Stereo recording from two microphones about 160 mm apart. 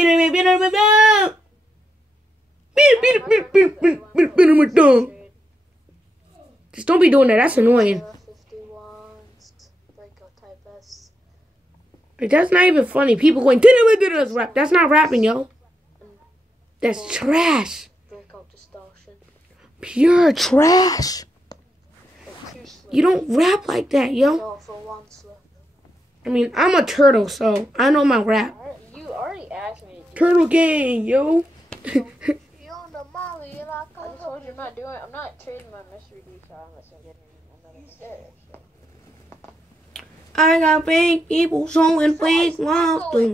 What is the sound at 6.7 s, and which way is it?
Speech, 5° right (ahead or behind).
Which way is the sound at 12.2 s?
10° right (ahead or behind).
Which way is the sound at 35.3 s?
15° left (ahead or behind).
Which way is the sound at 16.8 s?
5° right (ahead or behind).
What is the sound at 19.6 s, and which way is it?
Speech, 5° right (ahead or behind).